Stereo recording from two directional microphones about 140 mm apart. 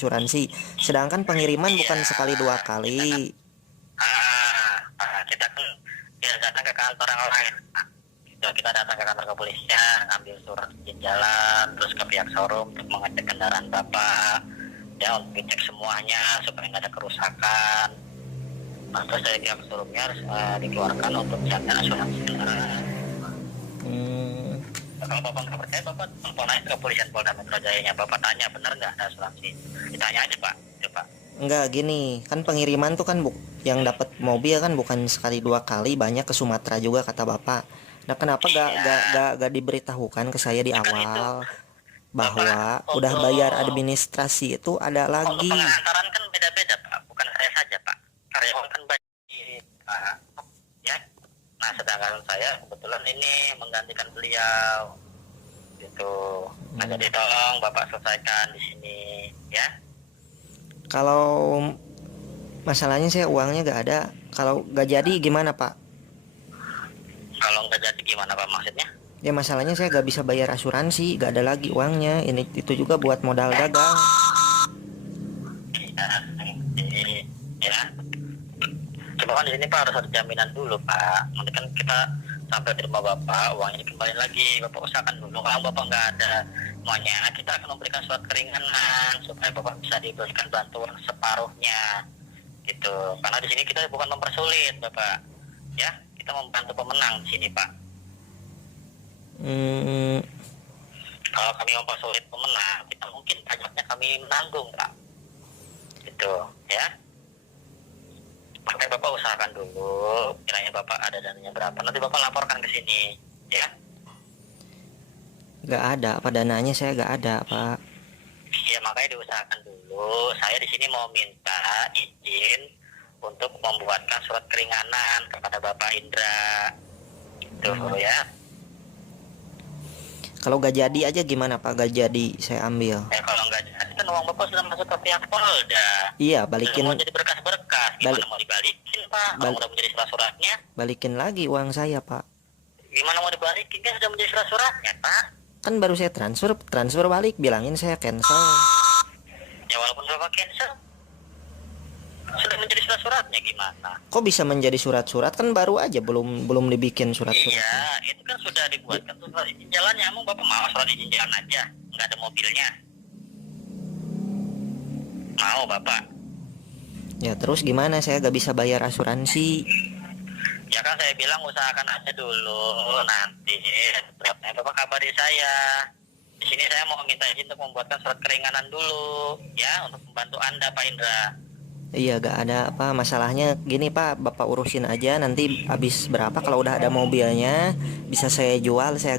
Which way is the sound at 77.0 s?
40° left (ahead or behind).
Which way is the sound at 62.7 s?
55° left (ahead or behind).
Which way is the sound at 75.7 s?
25° left (ahead or behind).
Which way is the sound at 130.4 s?
55° left (ahead or behind).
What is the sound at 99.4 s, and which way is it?
Speech, 40° left (ahead or behind).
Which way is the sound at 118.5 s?
35° left (ahead or behind).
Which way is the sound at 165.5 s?
45° left (ahead or behind).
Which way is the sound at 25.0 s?
35° left (ahead or behind).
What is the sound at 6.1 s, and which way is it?
A man's voice, 45° left (ahead or behind).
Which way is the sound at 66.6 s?
40° left (ahead or behind).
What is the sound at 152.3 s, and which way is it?
Speech, 45° left (ahead or behind).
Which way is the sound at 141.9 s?
55° left (ahead or behind).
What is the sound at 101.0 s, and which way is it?
Speech, 40° left (ahead or behind).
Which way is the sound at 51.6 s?
25° left (ahead or behind).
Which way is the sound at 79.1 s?
50° left (ahead or behind).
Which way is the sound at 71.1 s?
55° left (ahead or behind).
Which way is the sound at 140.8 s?
55° left (ahead or behind).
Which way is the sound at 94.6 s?
40° left (ahead or behind).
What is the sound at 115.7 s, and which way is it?
Speech, 50° left (ahead or behind).